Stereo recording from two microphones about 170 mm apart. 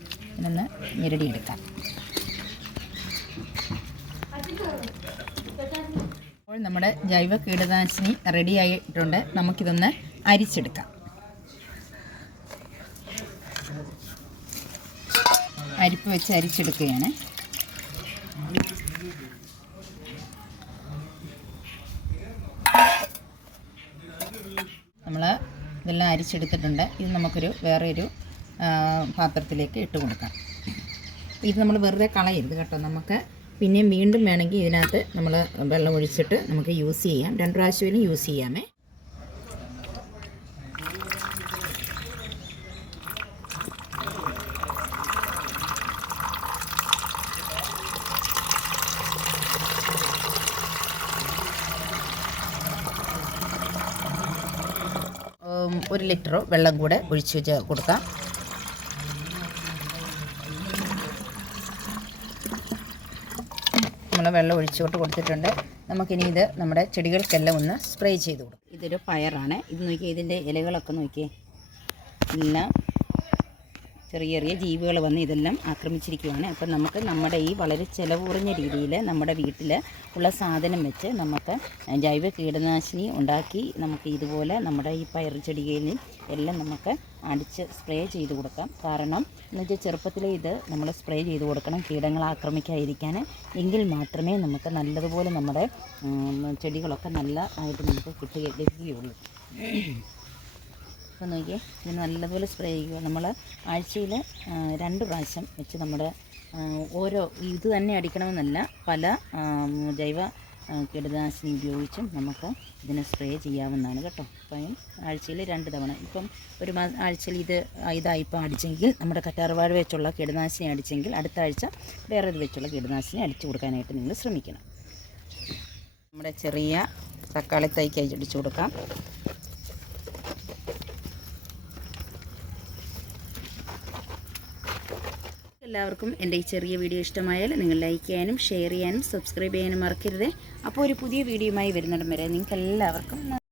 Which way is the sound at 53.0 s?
10° right (ahead or behind).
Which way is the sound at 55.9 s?
15° left (ahead or behind).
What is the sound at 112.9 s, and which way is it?
Speech, 45° left (ahead or behind).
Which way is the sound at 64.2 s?
5° left (ahead or behind).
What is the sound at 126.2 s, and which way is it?
Speech, 30° left (ahead or behind).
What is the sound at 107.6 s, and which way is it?
Speech, 65° left (ahead or behind).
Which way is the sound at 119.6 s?
50° left (ahead or behind).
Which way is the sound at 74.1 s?
40° left (ahead or behind).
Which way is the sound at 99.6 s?
40° left (ahead or behind).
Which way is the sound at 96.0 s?
25° left (ahead or behind).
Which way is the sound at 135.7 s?
35° left (ahead or behind).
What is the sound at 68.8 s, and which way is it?
Speech, 45° left (ahead or behind).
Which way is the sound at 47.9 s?
5° right (ahead or behind).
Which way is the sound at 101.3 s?
35° left (ahead or behind).